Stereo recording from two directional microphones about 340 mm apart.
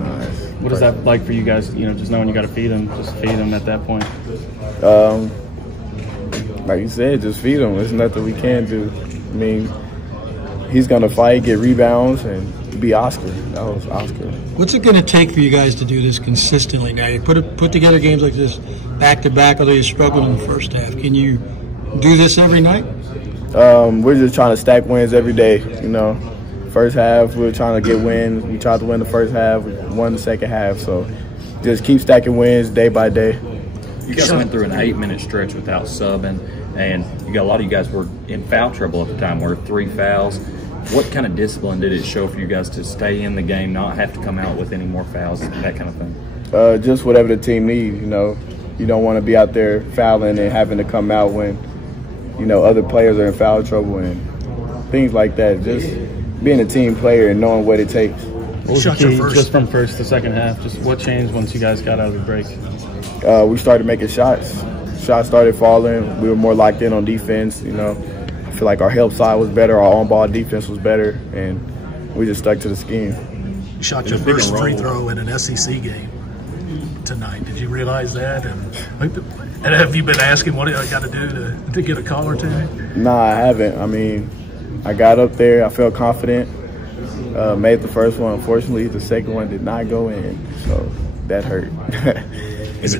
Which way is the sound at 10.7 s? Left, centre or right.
Centre.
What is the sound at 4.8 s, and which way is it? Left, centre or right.
Speech, centre.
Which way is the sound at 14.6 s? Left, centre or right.
Centre.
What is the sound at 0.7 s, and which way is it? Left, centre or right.
Speech, left.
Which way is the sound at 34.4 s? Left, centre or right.
Left.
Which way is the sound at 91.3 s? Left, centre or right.
Centre.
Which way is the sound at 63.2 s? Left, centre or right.
Centre.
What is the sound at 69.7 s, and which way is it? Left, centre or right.
Speech, centre.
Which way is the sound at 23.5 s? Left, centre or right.
Centre.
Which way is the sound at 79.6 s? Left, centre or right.
Centre.